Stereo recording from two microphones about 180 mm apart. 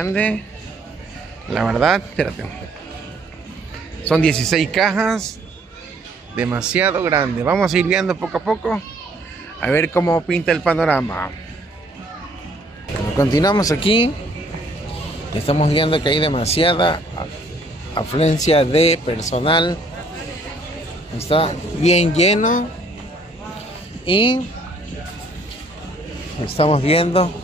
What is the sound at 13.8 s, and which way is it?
Speech, 30° left (ahead or behind).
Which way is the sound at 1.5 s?
5° right (ahead or behind).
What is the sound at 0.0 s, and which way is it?
Speech, 10° left (ahead or behind).